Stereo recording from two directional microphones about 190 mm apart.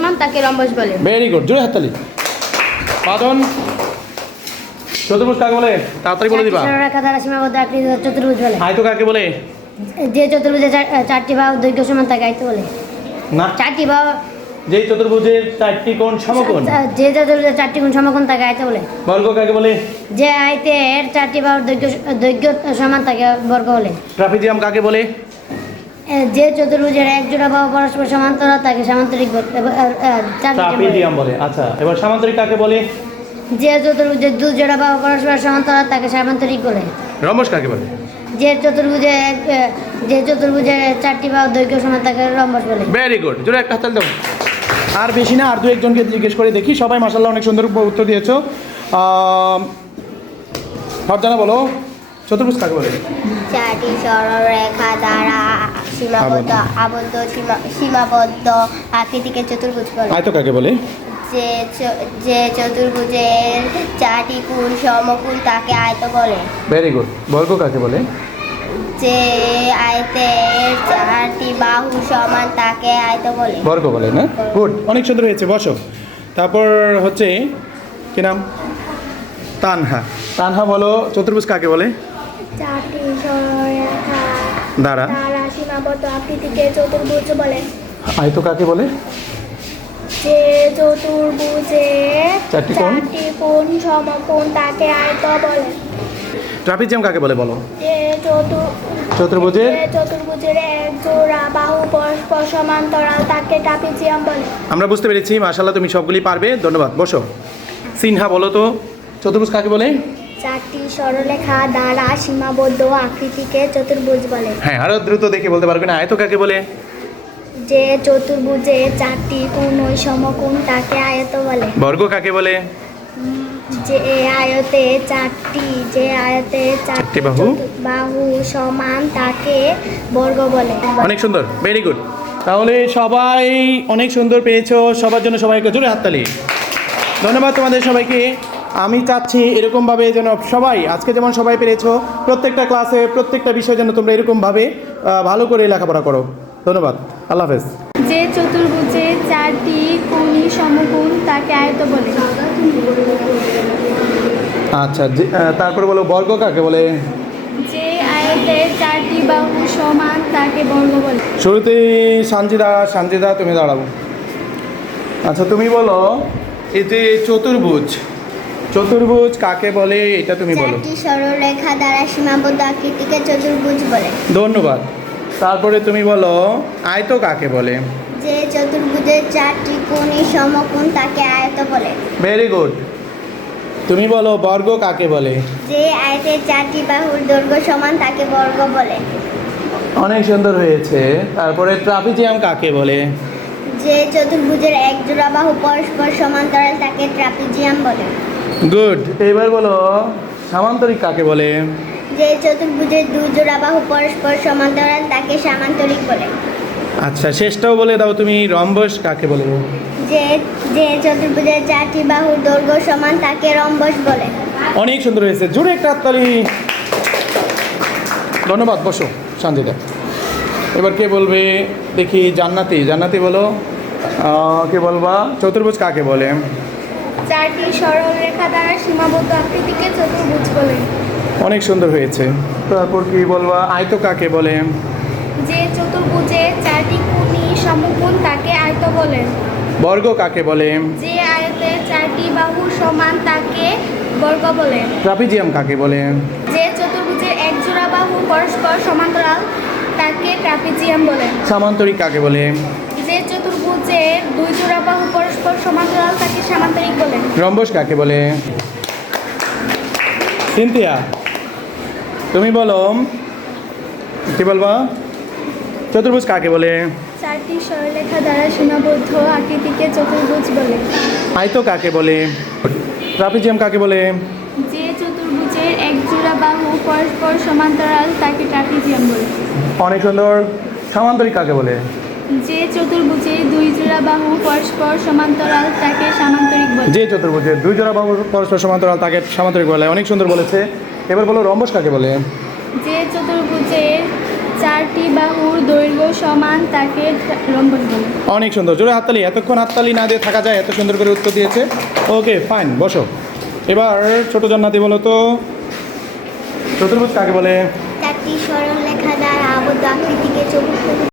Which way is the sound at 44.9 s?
20° right (ahead or behind).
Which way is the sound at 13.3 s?
Centre (ahead or behind).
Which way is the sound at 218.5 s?
20° right (ahead or behind).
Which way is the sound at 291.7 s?
25° right (ahead or behind).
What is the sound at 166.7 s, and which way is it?
A man's voice, 5° left (ahead or behind).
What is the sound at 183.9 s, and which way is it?
Speech, 25° right (ahead or behind).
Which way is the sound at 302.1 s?
35° right (ahead or behind).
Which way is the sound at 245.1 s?
15° right (ahead or behind).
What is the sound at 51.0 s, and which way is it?
Speech, 25° right (ahead or behind).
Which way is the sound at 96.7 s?
20° right (ahead or behind).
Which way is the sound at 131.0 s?
15° right (ahead or behind).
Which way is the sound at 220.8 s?
25° right (ahead or behind).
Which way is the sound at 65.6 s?
5° right (ahead or behind).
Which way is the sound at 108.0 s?
5° right (ahead or behind).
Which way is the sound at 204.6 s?
10° right (ahead or behind).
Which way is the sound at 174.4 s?
25° right (ahead or behind).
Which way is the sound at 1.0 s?
25° right (ahead or behind).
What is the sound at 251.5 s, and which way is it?
Speech, 20° right (ahead or behind).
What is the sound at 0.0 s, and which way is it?
A woman's voice, centre (ahead or behind).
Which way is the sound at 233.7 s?
15° right (ahead or behind).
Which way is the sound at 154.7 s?
20° right (ahead or behind).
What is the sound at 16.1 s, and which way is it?
A woman's voice, centre (ahead or behind).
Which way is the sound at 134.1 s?
50° right (ahead or behind).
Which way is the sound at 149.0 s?
10° right (ahead or behind).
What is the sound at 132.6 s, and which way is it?
Speech, 30° right (ahead or behind).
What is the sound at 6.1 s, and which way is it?
A woman's voice, centre (ahead or behind).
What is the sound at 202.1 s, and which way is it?
A woman's voice, 10° right (ahead or behind).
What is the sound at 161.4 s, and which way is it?
A man's voice, 25° right (ahead or behind).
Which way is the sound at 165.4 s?
15° right (ahead or behind).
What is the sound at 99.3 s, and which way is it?
A woman's voice, 10° right (ahead or behind).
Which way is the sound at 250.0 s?
10° right (ahead or behind).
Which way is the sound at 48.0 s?
25° right (ahead or behind).